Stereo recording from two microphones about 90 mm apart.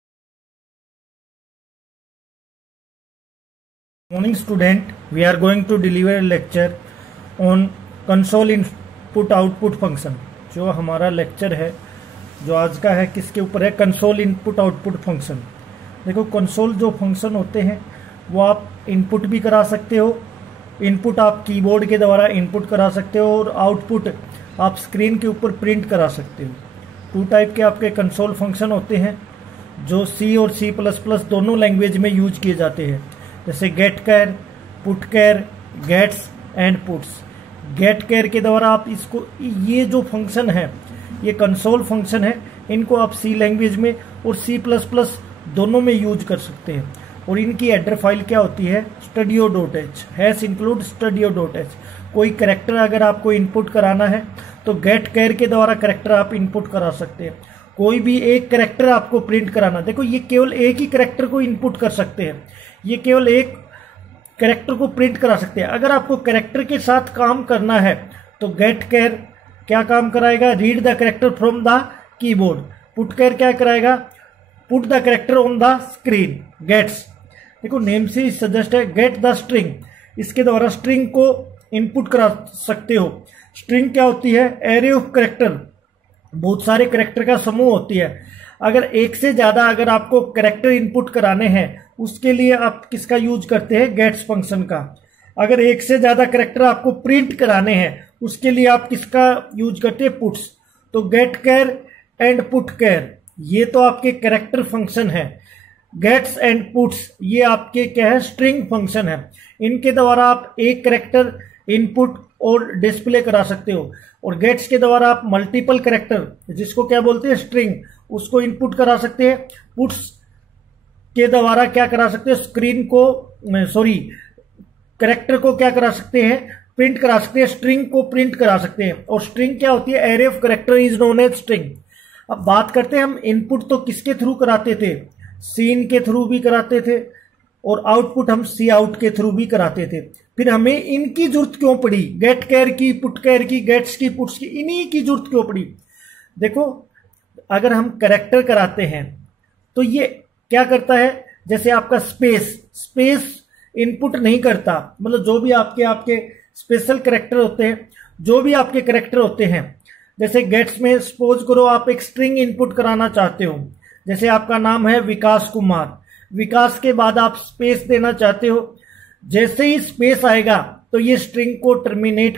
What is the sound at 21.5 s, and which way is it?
Speech, 20° left (ahead or behind).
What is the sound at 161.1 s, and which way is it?
Speech, 35° left (ahead or behind).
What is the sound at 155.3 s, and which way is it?
A man's voice, 35° left (ahead or behind).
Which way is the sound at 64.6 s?
15° left (ahead or behind).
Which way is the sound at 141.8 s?
20° left (ahead or behind).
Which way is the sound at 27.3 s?
25° left (ahead or behind).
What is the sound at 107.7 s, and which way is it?
Speech, 20° left (ahead or behind).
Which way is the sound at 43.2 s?
20° left (ahead or behind).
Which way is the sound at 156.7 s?
25° left (ahead or behind).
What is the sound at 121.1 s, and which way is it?
Speech, 15° left (ahead or behind).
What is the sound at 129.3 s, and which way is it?
A man's voice, 15° left (ahead or behind).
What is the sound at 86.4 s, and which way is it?
Speech, 20° left (ahead or behind).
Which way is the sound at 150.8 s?
20° left (ahead or behind).